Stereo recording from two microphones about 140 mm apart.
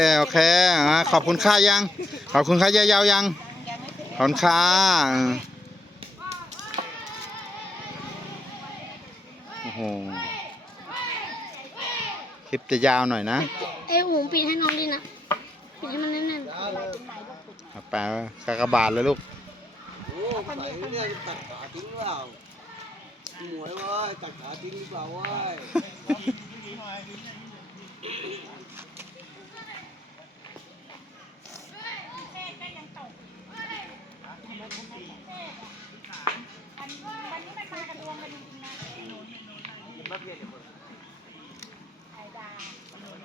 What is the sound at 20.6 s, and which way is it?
Speech, 45° right (ahead or behind).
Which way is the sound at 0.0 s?
Centre (ahead or behind).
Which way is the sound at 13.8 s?
90° left.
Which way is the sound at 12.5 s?
5° right (ahead or behind).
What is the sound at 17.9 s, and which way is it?
Speech, 5° right (ahead or behind).